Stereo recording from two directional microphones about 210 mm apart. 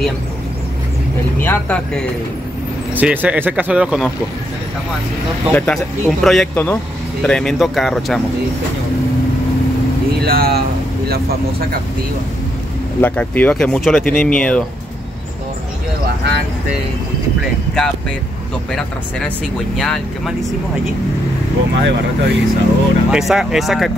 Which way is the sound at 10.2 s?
45° right (ahead or behind).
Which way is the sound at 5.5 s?
5° left (ahead or behind).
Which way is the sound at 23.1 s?
Centre (ahead or behind).